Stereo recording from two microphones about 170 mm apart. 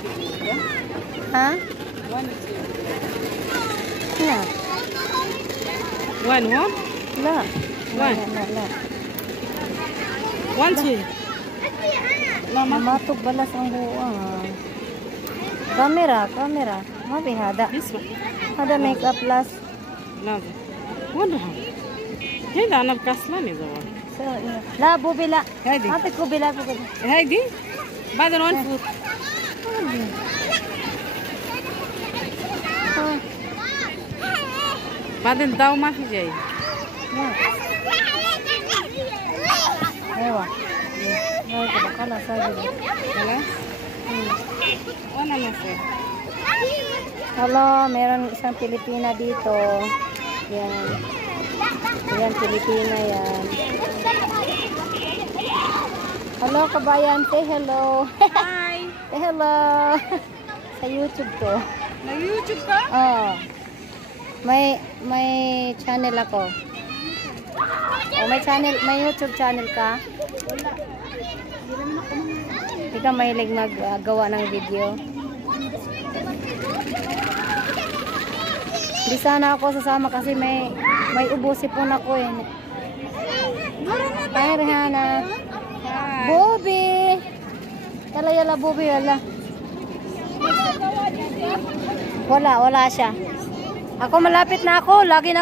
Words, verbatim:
Huh? One is لا one one لا one لا لا one two لا ما تقبل سنغو كاميرا كاميرا ما في هذا هذا ميك اب بلس لازم وين هذا انا بكسلاني زوال لا بوبي لا هذا كوبي لا كوبي هيدي بعد وان فوت بعدين داو ما في جاي ايوه خلاص خلاص وانا نسي Halo, meron isang Pilipina dito. Yan. Yan, Pilipina yan. Halo, kabayan. Say hello. Hi. Say hello. Sa YouTube to. Na YouTube ka? Oo. May, may channel ako. Oh, may channel, may YouTube channel ka? Hindi ka mahilig maggawa ng video? Di sana ako sasama kasi may may ubo sipon ako eh. Hi Rihanna. Bobby. Yala yala Bobby yala. Wala, wala siya. Ako malapit na ako, lagi na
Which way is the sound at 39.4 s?
10° left (ahead or behind).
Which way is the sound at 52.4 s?
25° right (ahead or behind).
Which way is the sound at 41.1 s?
15° left (ahead or behind).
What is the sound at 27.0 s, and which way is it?
Speech, 45° left (ahead or behind).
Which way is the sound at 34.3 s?
5° left (ahead or behind).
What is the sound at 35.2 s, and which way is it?
Speech, 25° left (ahead or behind).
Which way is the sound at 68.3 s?
15° right (ahead or behind).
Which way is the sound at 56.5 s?
30° right (ahead or behind).